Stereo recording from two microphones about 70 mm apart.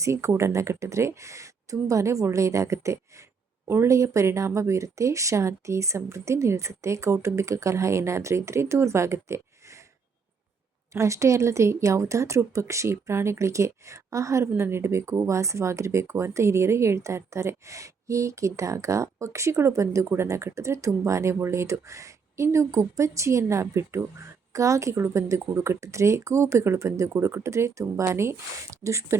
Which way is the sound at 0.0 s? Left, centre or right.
Right.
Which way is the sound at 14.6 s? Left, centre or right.
Right.